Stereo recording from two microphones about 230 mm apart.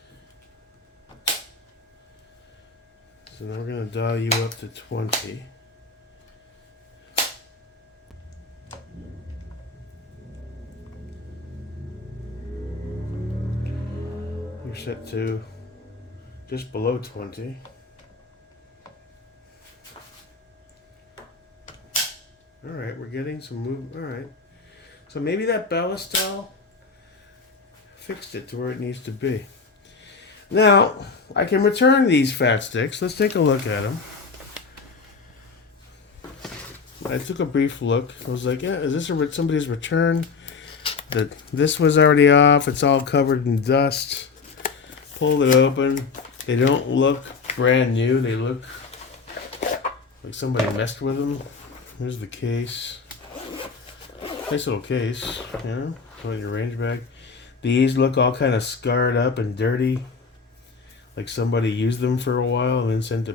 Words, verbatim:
So now we're going to dial you up to twenty. You're set to just below twenty. Alright, we're getting some movement. Alright. So maybe that Ballistyle fixed it to where it needs to be. Now, I can return these fat sticks. Let's take a look at them. I took a brief look. I was like, yeah, is this a, somebody's return? That this was already off. It's all covered in dust. Pulled it open. They don't look brand new. They look like somebody messed with them. Here's the case. Nice little case. Yeah, put in your range bag. These look all kind of scarred up and dirty. Like somebody used them for a while and then sent it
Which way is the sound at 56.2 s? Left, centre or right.
Left.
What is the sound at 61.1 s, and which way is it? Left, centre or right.
Speech, left.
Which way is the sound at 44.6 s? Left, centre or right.
Left.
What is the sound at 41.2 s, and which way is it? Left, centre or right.
Speech, left.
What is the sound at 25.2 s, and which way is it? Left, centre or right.
Speech, left.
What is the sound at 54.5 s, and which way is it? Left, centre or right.
Speech, left.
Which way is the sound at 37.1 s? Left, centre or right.
Left.